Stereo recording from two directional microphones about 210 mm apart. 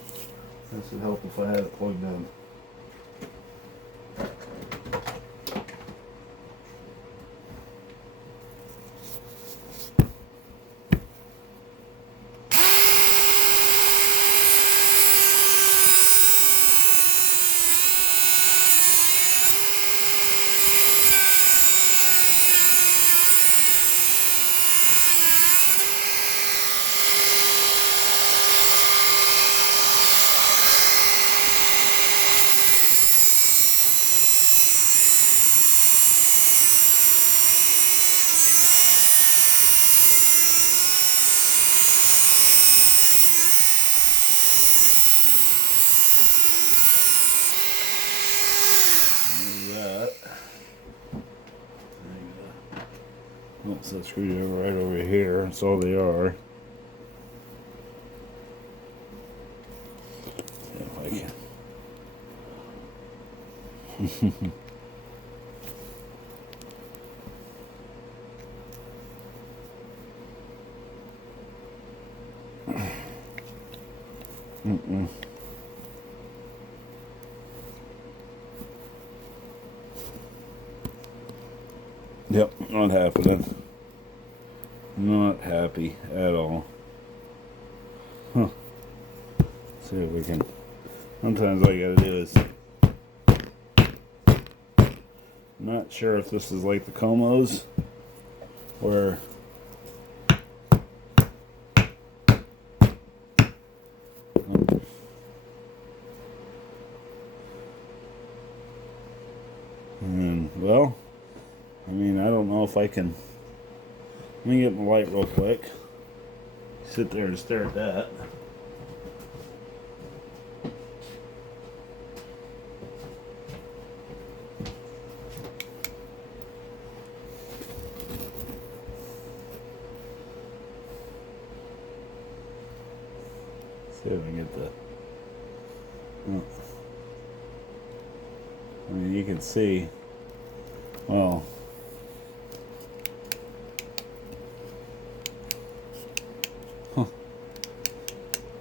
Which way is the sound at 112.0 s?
45° right (ahead or behind).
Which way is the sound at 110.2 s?
45° right (ahead or behind).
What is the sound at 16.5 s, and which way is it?
Tools, 30° right (ahead or behind).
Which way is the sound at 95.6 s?
40° right (ahead or behind).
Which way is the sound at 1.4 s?
50° right (ahead or behind).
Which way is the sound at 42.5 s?
50° right (ahead or behind).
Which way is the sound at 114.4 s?
50° right (ahead or behind).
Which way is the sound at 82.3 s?
30° right (ahead or behind).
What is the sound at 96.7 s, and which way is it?
Music, 50° right (ahead or behind).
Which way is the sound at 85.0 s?
35° right (ahead or behind).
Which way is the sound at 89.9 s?
50° right (ahead or behind).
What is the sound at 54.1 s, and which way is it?
Speech, 40° right (ahead or behind).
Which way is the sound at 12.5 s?
50° right (ahead or behind).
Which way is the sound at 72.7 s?
40° right (ahead or behind).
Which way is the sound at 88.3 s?
45° right (ahead or behind).